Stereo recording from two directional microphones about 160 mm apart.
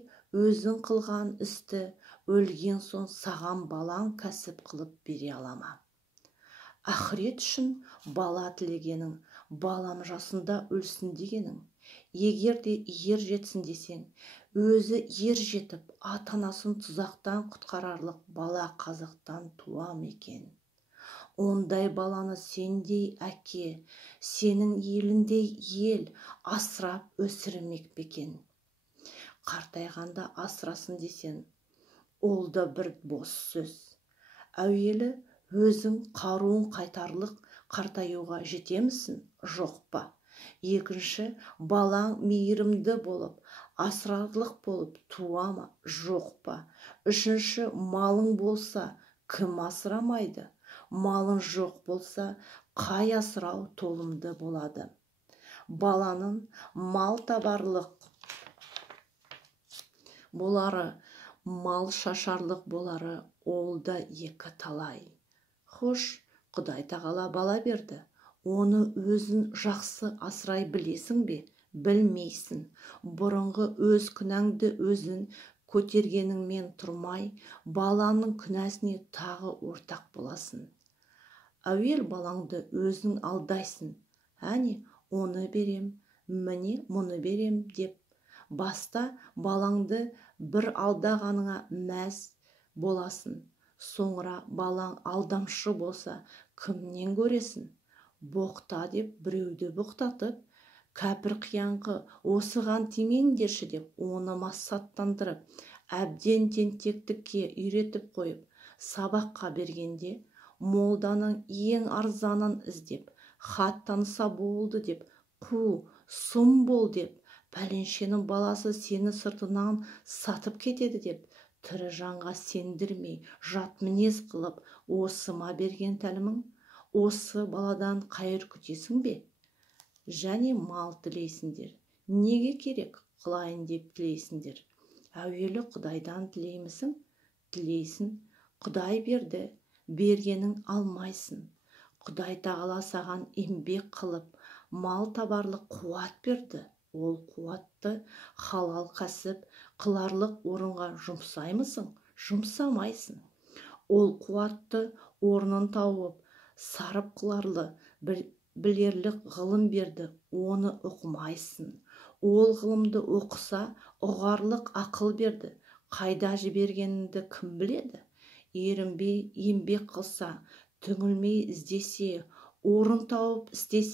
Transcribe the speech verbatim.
өзің қылған істі өлген соң саған балаң кәсіп қылып бере алама. Ақырет үшін бала тілегенің, балам жасында өлсін дегенің. Егер де ер жетсін десең, өзі ер жетіп, ата-анасын тұзақтан құтқарарлық бала қазақтан туам екен. Ондай баланы сендей әке, сенің еліндей ел асырап өсірмек бекен. Қартайғанда асырасын десен, ол да бір бос сөз. Әуелі өзің қаруын қайтарлық қартаюға жетемісің, жоқ па? Екінші, балаң мейірімді болып, асырарлық болып туама, жоқ па? Үшінші, малың болса, кім асырамайды? Малың жоқ болса, қай асырау толымды болады? Баланың мал табарлық болары, мал шашарлық болары, ол да екі талай. Хош, Құдай тағала бала берді. Оны өзін жақсы асырай білесің бе? Білмейсің. Бұрынғы өз күнәңді өзін көтергеніңмен тұрмай, баланың күнәсіне тағы ортақ боласың. Әуел балаңды өзің алдайсың. Әне, оны берем, міне мұны берем деп. Баста балаңды бір алдағаныңа мәз боласың. Соңыра балаң алдамшы болса, кімнен көресің? Боқта деп біреуді боқтатып, кәпір қияңқы осыған тимеңдерші деп, оны массаттандырып, әбден тентектікке үйретіп қойып, сабаққа бергенде, молданың ең арзанын іздеп, хат таныса болды деп, қу, сұм бол деп, пәленшенің баласы сені сыртынан сатып кетеді деп, тірі жанға сендірмей, жат мінез қылып, осыма берген тәлімің, осы баладан қайыр күтесің бе? Және мал тілейсіңдер. Неге керек қылайын деп тілейсіңдер? Әуелі Құдайдан тілеймісің? Тілейсің. Құдай берді, бергенің алмайсың. Құдай тағала саған еңбек қылып, мал табарлық қуат берді. Ол қуатты халал кәсіп қыларлық орынға жұмсаймысың? Жұмсамайсың. Ол қуатты орнын тауып, сарып қыларлы, білерлік ғылым берді, оны оқымайсың. Ол ғылымды оқыса, ұғарлық ақыл берді, қайда жібергеніңді кім біледі? Ерінбей еңбек қылса, түңілмей іздесе, орын тауып істесе,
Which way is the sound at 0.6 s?
15° left (ahead or behind).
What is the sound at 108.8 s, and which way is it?
Speech, 15° left (ahead or behind).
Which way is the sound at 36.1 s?
15° left (ahead or behind).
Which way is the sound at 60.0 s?
15° left (ahead or behind).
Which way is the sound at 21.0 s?
15° left (ahead or behind).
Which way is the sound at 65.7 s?
15° left (ahead or behind).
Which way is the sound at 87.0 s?
15° left (ahead or behind).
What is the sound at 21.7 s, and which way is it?
Speech, 10° left (ahead or behind).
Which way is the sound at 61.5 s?
15° left (ahead or behind).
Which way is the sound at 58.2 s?
25° right (ahead or behind).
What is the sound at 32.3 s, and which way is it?
Speech, 15° left (ahead or behind).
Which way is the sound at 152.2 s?
15° left (ahead or behind).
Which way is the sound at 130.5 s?
10° left (ahead or behind).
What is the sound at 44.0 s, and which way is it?
Speech, 10° left (ahead or behind).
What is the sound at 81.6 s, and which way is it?
Speech, 15° left (ahead or behind).